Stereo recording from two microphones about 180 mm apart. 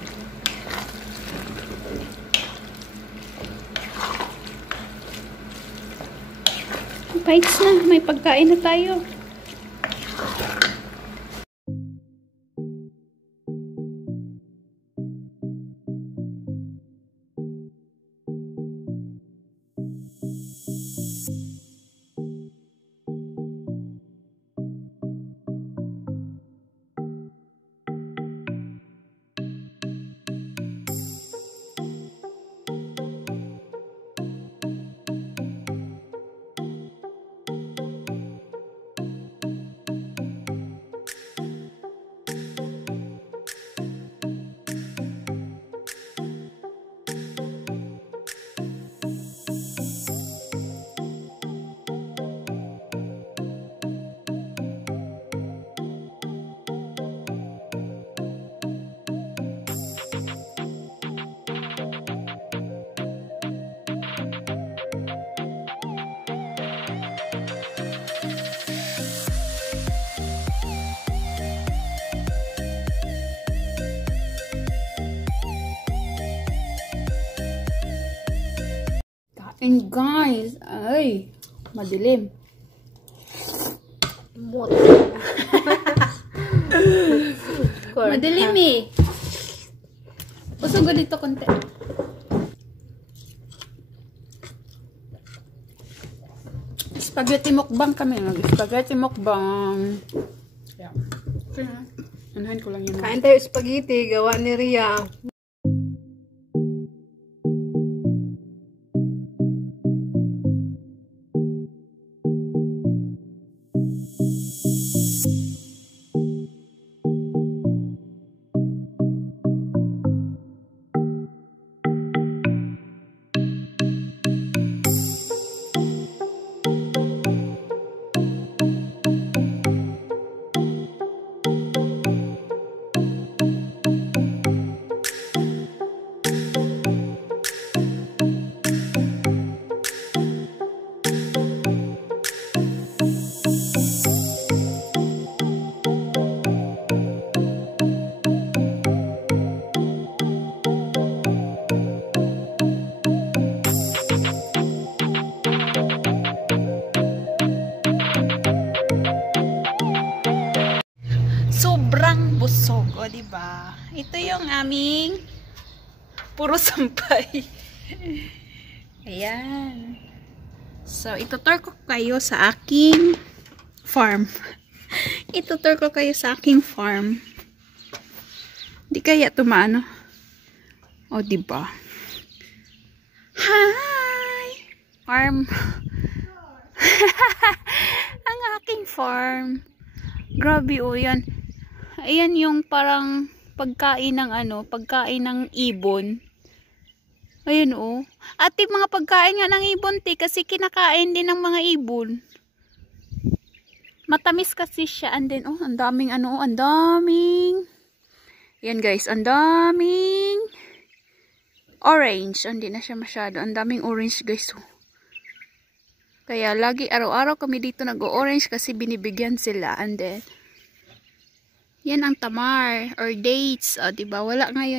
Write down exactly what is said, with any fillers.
Bites na, may pagkain na tayo. And guys, ay, madilim. Madilim eh. Usog ko dito konti. Spaghetti mukbang kami. Spaghetti mukbang. Yeah. Okay na. Anahin ko lang yun. Kain tayo spaghetti. Gawa ni Ria. Sobrang busog, o diba? Ito yung aming puro sampay. Ayan. So, itutur ko kayo sa aking farm. Itutur ko kayo sa aking farm. Di kaya tumaano? O diba? Hi! Farm. Ang aking farm. Grabe o yan. Ayan yung parang pagkain ng ano, pagkain ng ibon. Ayan o. At yung mga pagkain nga ng ibon, te, kasi kinakain din ng mga ibon. Matamis kasi siya. And then, oh, ang daming ano, ang daming. Ayan guys, ang daming orange. Hindi na siya masyado. Ang daming orange guys. Oh. Kaya lagi, araw-araw kami dito nag-orange kasi binibigyan sila. And then, yan ang tamar or dates, o, diba? Wala ngayon.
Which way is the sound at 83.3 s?
15° left (ahead or behind).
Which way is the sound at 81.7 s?
20° left (ahead or behind).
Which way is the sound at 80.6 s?
10° left (ahead or behind).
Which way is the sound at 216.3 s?
10° left (ahead or behind).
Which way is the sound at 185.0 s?
15° left (ahead or behind).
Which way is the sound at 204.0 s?
25° left (ahead or behind).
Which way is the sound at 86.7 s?
15° left (ahead or behind).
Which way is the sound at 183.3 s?
5° right (ahead or behind).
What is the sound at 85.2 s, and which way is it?
Chuckle, 10° left (ahead or behind).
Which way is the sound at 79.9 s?
15° left (ahead or behind).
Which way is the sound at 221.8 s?
10° left (ahead or behind).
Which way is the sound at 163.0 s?
Centre (ahead or behind).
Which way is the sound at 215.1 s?
70° right (ahead or behind).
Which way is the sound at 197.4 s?
25° left (ahead or behind).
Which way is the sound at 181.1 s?
Centre (ahead or behind).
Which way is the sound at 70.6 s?
Centre (ahead or behind).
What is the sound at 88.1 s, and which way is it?
Speech, 15° left (ahead or behind).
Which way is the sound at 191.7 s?
25° left (ahead or behind).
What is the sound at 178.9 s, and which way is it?
Speech, 5° left (ahead or behind).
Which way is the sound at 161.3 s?
Centre (ahead or behind).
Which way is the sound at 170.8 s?
5° left (ahead or behind).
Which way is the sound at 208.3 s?
5° left (ahead or behind).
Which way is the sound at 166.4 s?
Centre (ahead or behind).